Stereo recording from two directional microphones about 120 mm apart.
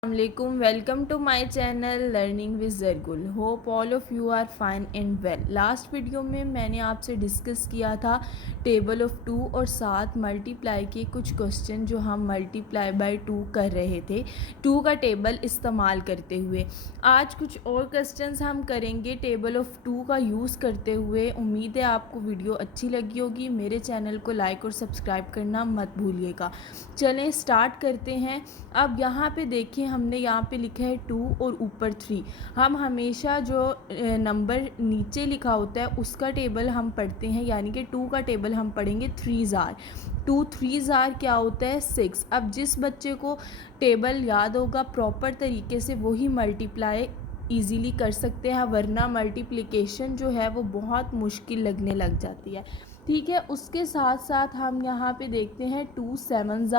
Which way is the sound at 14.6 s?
40° left (ahead or behind).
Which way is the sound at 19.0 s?
50° left (ahead or behind).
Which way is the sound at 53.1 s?
35° left (ahead or behind).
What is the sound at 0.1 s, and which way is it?
A woman's voice, 55° left (ahead or behind).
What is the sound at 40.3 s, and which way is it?
A woman's voice, 30° left (ahead or behind).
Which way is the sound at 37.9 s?
40° left (ahead or behind).